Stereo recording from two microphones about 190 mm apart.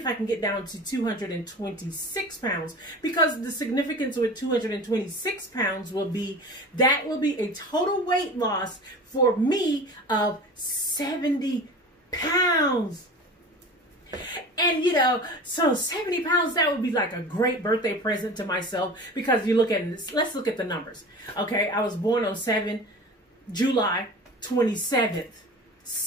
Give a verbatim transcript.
if I can get down to two hundred twenty-six pounds, because the significance with two hundred twenty-six pounds will be that will be a total weight loss for me of seventy pounds. And, you know, so seventy pounds, that would be like a great birthday present to myself, because you look at this, let's look at the numbers. Okay, I was born on seven July twenty-seventh.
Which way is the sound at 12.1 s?
20° left (ahead or behind).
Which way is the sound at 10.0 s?
20° left (ahead or behind).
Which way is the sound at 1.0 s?
20° left (ahead or behind).